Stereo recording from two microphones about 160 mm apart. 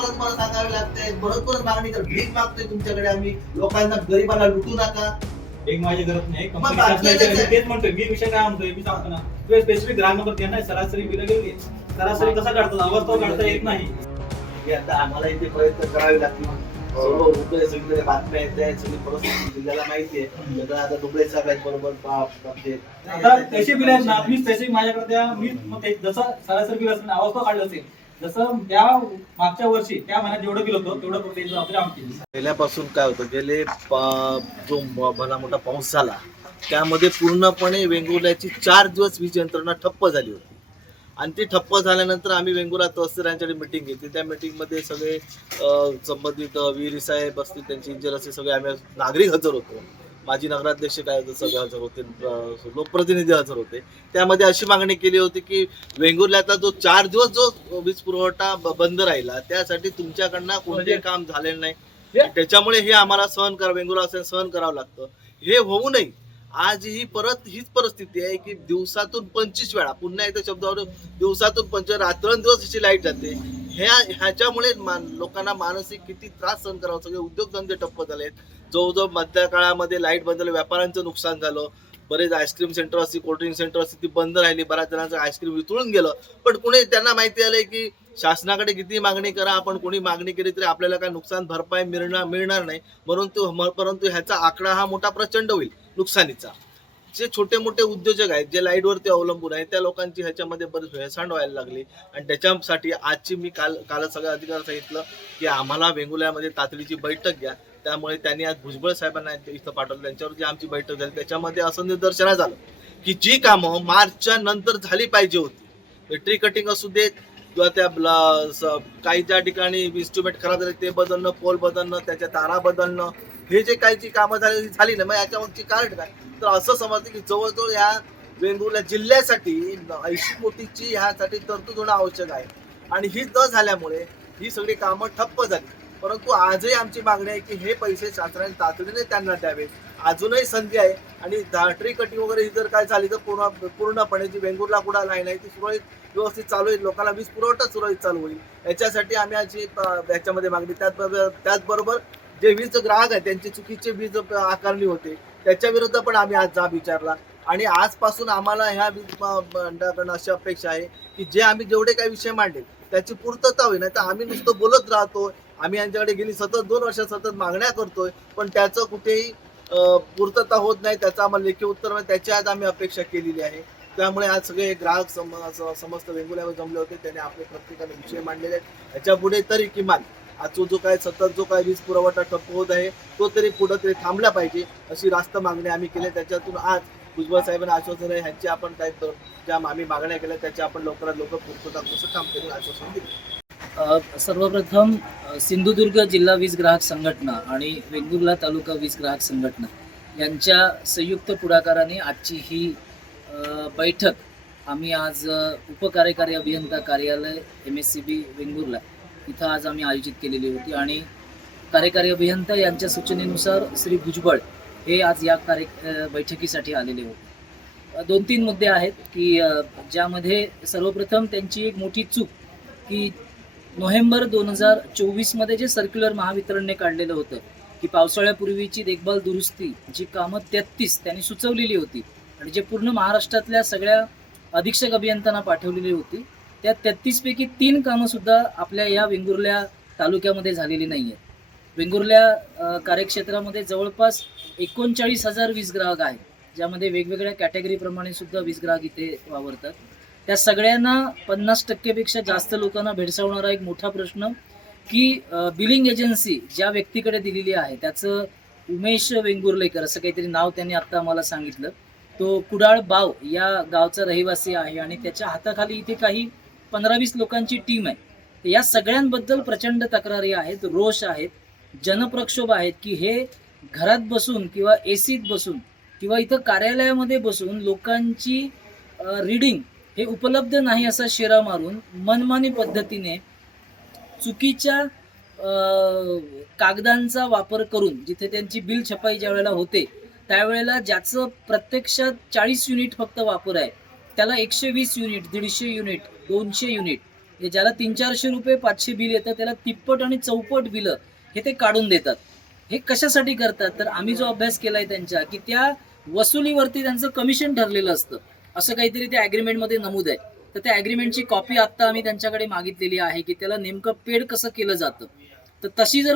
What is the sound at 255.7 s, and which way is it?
Speech, 25° right (ahead or behind).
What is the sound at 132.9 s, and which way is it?
Speech, centre (ahead or behind).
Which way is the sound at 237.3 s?
25° right (ahead or behind).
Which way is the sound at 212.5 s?
25° right (ahead or behind).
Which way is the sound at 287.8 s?
25° right (ahead or behind).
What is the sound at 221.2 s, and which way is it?
Speech, 25° right (ahead or behind).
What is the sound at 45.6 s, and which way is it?
Speech, centre (ahead or behind).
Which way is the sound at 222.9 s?
25° right (ahead or behind).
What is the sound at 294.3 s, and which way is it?
Speech, 30° right (ahead or behind).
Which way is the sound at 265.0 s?
5° left (ahead or behind).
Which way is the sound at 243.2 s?
5° left (ahead or behind).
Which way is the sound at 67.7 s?
5° left (ahead or behind).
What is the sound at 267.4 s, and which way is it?
Speech, 25° right (ahead or behind).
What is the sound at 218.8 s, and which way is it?
Speech, 25° right (ahead or behind).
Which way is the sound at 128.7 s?
35° right (ahead or behind).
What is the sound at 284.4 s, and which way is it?
A man's voice, 25° right (ahead or behind).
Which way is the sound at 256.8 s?
25° right (ahead or behind).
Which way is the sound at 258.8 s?
25° right (ahead or behind).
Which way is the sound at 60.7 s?
25° left (ahead or behind).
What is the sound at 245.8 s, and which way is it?
Speech, 5° left (ahead or behind).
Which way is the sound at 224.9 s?
25° right (ahead or behind).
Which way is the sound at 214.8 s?
5° left (ahead or behind).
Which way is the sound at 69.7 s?
Centre (ahead or behind).